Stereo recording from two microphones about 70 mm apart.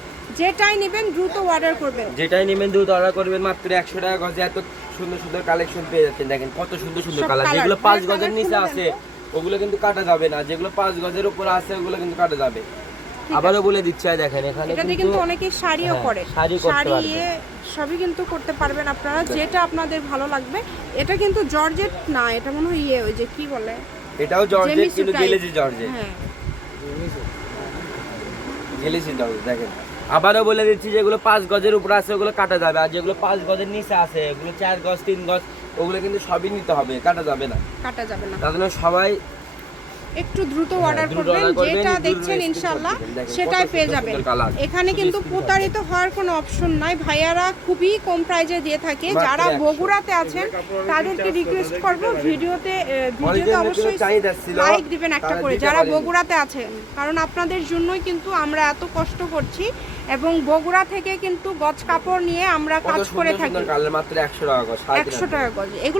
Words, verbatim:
যেটাই নেবেন দ্রুত অর্ডার করবেন, যেটাই নেবেন দ্রুত অর্ডার করবেন। মাত্র একশো টাকা গজে এত সুন্দর সুন্দর কালেকশন পেয়ে যাচ্ছেন। দেখেন কত সুন্দর সুন্দর কালার, যেগুলো পাঁচ গজের নিচে আছে ওগুলো কিন্তু কাটা যাবে না, যেগুলো পাঁচ গজের উপর আছে ওগুলো কিন্তু কাটা যাবে। আবারও বলে দিচ্ছি, দেখেন এখানে কিন্তু অনেকে শাড়িও করে, শাড়ি সবই কিন্তু করতে পারবেন আপনারা, যেটা আপনাদের ভালো লাগবে। এটা কিন্তু জর্জেট না, এটা মনে হয় ইয়ে ওই যে কি বলে, এটাও জর্জেট কিন্তু গেলেজি জর্জেট, হ্যাঁ গেলেজি জর্জেট। দেখেন আবারও বলে দিচ্ছি, যেগুলো পাঁচ গজের উপর আছে ওগুলো কাটা যাবে, আর যেগুলো পাঁচ গজের নিচে আছে ওগুলো চার গজ তিন গজ ওগুলো কিন্তু সবই নিতে হবে, কাটা যাবে না, কাটা যাবে না। তার জন্য সবাই একটু দ্রুত অর্ডার করবেন, যেটা দেখছেন ইনশাআল্লাহ সেটাই পেয়ে যাবেন। এখানে কিন্তু প্রতারিত হওয়ার কোনো অপশন নাই, ভাইয়ারা খুবই কম প্রাইসে দিয়ে থাকে। যারা বগুড়াতে আছেন তাদেরকে রিকোয়েস্ট করব, ভিডিওতে ভিডিওতে অবশ্যই লাইক দিবেন একটা করে যারা বগুড়াতে আছেন, কারণ আপনাদের জন্যই কিন্তু আমরা এত কষ্ট করছি, এবং বগুড়া থেকে কিন্তু গজ কাপড় নিয়ে আমরা কাজ করে থাকি। মাত্র একশো টাকা গজ, একশো টাকা গজ। এগুলো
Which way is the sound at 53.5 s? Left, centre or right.
Centre.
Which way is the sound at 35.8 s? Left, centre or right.
Left.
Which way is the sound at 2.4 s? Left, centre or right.
Centre.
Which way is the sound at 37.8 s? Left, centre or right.
Centre.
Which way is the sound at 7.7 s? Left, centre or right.
Left.